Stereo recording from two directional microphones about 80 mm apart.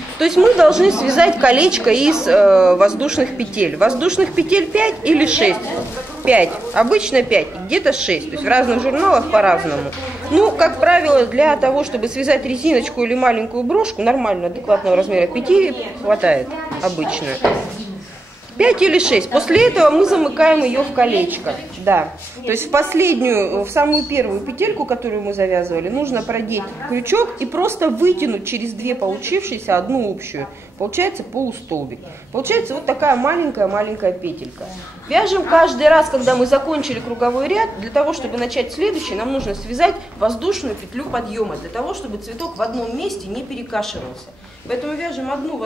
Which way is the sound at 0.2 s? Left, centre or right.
Centre.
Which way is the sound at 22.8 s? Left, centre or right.
Right.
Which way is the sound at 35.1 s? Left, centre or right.
Centre.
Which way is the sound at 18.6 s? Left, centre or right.
Centre.